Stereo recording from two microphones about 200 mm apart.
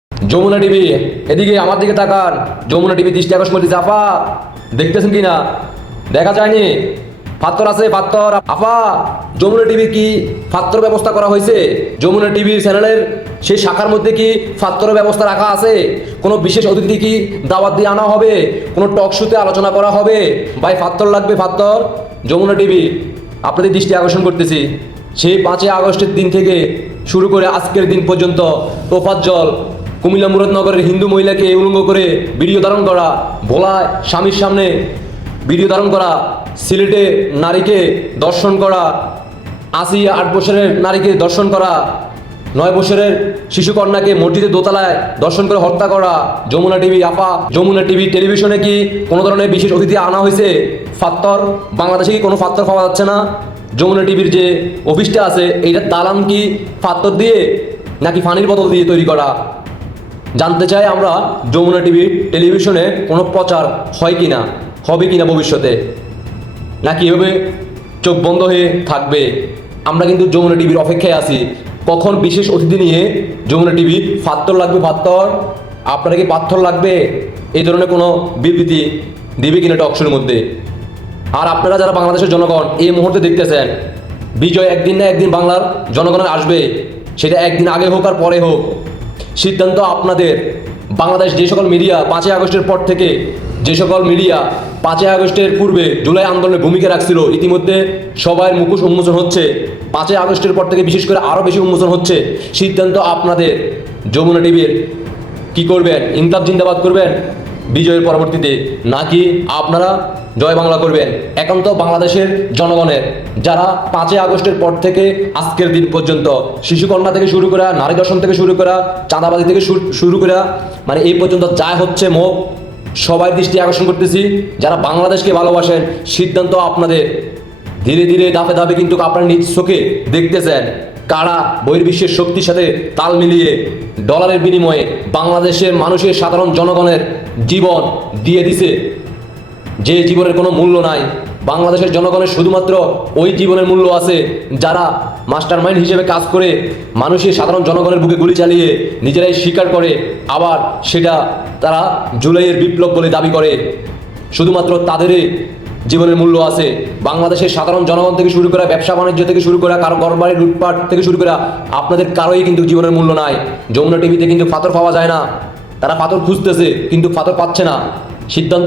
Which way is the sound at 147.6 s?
Centre (ahead or behind).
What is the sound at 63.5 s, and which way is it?
A man's voice, centre (ahead or behind).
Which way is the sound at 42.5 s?
Centre (ahead or behind).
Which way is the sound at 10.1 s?
Centre (ahead or behind).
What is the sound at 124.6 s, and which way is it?
A man's voice, centre (ahead or behind).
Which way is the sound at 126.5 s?
Centre (ahead or behind).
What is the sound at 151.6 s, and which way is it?
A man's voice, centre (ahead or behind).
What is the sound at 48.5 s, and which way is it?
A man's voice, 25° left (ahead or behind).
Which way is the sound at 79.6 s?
Centre (ahead or behind).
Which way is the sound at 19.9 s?
20° left (ahead or behind).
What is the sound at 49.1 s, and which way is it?
A man's voice, centre (ahead or behind).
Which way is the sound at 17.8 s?
Centre (ahead or behind).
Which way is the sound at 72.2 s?
25° left (ahead or behind).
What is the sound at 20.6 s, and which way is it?
A man's voice, centre (ahead or behind).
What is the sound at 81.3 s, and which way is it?
A man's voice, centre (ahead or behind).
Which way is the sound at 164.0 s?
25° left (ahead or behind).